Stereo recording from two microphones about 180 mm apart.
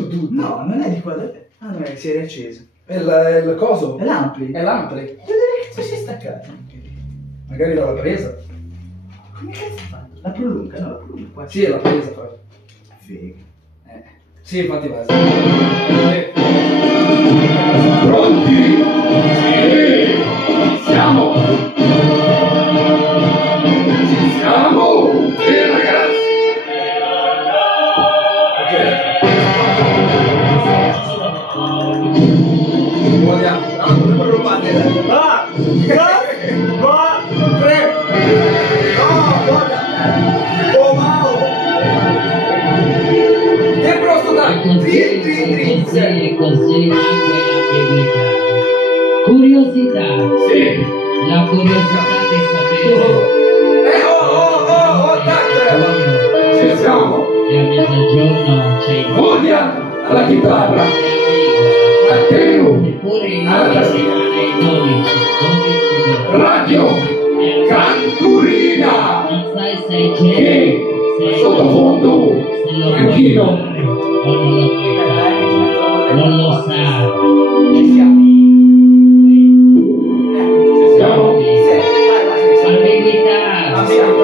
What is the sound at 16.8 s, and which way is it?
Music, 15° left (ahead or behind).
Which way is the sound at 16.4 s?
25° left (ahead or behind).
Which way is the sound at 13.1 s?
70° left (ahead or behind).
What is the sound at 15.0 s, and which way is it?
Music, 15° left (ahead or behind).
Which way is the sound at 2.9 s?
50° left (ahead or behind).